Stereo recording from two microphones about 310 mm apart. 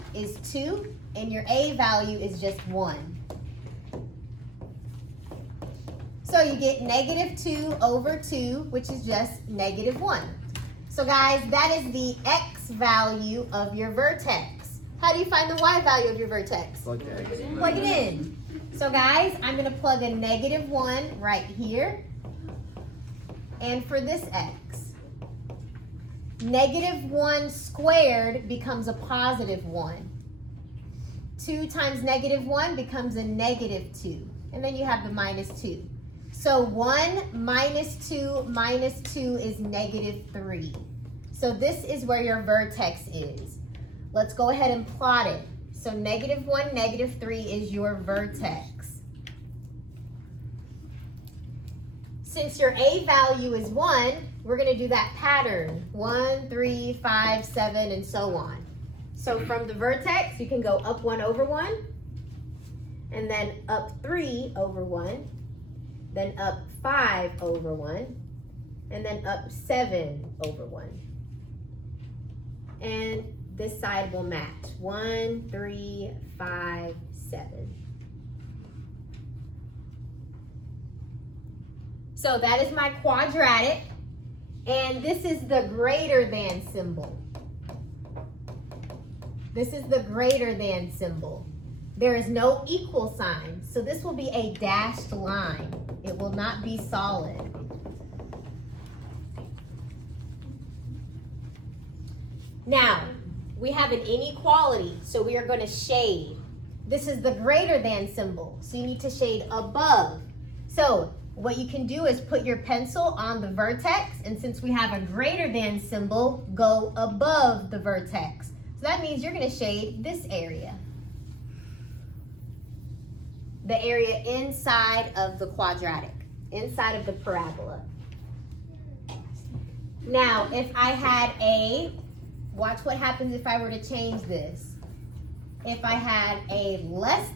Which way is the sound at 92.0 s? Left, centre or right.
Centre.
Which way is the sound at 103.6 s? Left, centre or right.
Centre.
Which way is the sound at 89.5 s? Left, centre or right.
Centre.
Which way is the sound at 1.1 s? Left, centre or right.
Centre.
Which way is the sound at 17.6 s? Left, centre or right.
Centre.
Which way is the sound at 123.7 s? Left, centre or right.
Centre.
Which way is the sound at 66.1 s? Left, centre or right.
Centre.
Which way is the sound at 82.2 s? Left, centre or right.
Centre.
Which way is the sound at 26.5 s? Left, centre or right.
Centre.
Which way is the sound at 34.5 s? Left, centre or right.
Centre.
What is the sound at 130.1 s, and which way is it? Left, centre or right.
A woman's voice, centre.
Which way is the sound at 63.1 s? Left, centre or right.
Centre.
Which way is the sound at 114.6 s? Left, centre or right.
Centre.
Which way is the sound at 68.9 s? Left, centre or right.
Centre.